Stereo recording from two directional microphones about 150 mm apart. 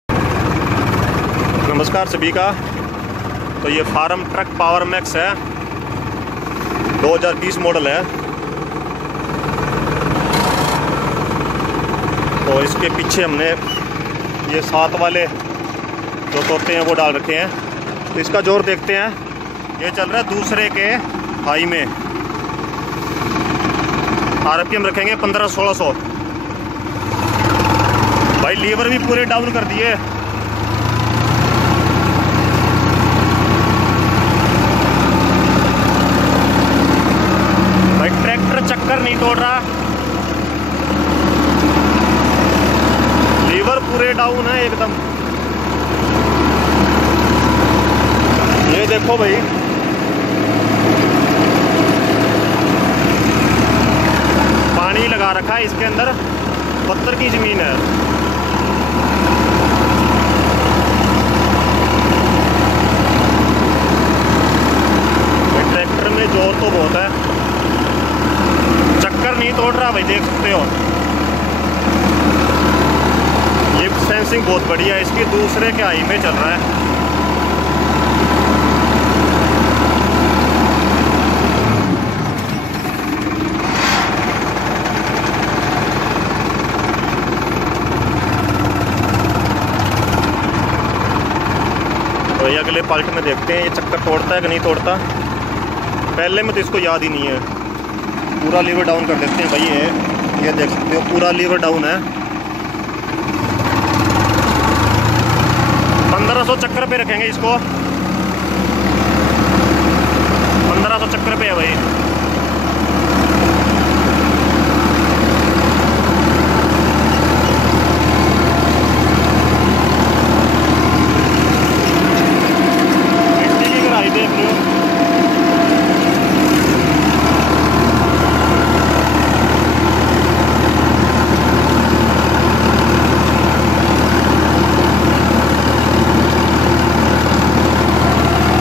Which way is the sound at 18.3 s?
30° right (ahead or behind).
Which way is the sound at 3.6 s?
5° left (ahead or behind).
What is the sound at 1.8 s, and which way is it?
Speech, 5° left (ahead or behind).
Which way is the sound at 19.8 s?
Centre (ahead or behind).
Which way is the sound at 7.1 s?
Centre (ahead or behind).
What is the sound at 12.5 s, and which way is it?
Speech, centre (ahead or behind).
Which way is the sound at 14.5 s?
5° right (ahead or behind).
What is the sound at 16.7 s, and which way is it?
Speech, centre (ahead or behind).